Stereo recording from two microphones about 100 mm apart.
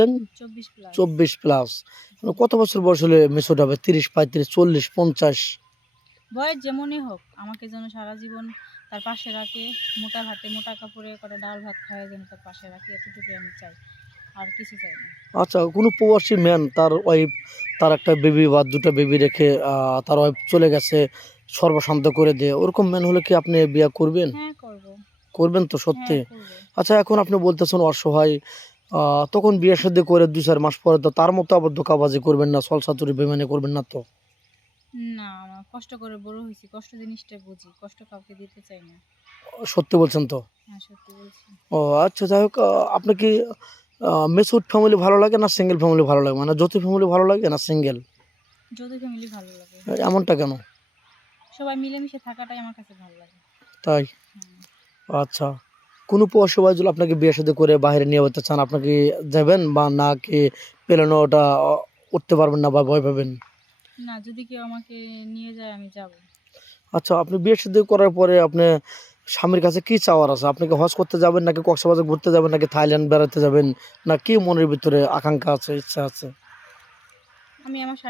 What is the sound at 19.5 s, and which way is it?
Speech, 30° left (ahead or behind).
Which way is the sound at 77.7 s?
55° left (ahead or behind).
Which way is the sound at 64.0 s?
55° left (ahead or behind).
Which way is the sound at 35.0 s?
55° left (ahead or behind).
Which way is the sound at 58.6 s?
30° left (ahead or behind).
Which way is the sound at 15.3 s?
30° left (ahead or behind).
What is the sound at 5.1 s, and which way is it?
Speech, 30° left (ahead or behind).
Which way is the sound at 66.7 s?
25° left (ahead or behind).